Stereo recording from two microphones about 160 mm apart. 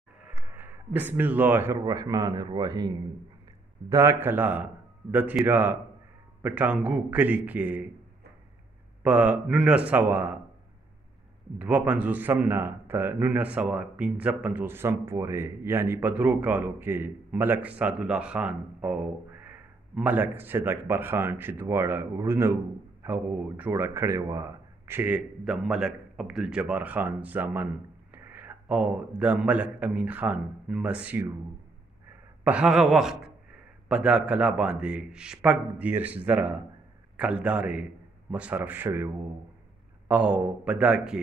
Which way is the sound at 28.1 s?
10° right (ahead or behind).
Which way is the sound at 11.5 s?
10° right (ahead or behind).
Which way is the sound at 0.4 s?
15° right (ahead or behind).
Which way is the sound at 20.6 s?
15° right (ahead or behind).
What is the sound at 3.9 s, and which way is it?
A man's voice, 20° right (ahead or behind).